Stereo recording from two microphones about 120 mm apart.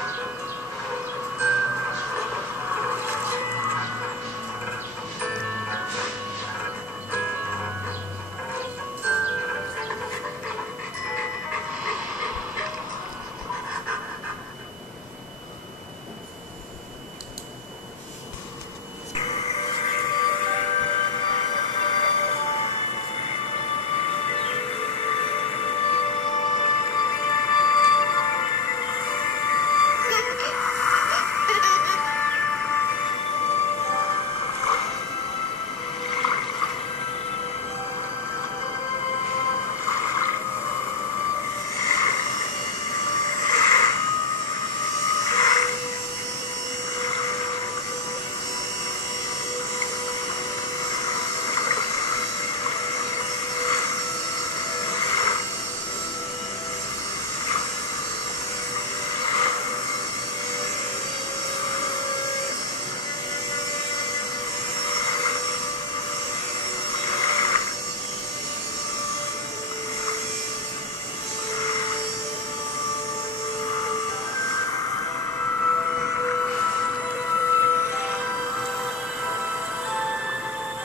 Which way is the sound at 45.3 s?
30° left (ahead or behind).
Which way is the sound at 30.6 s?
5° left (ahead or behind).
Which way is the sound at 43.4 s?
30° left (ahead or behind).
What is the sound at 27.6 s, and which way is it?
Music, 35° left (ahead or behind).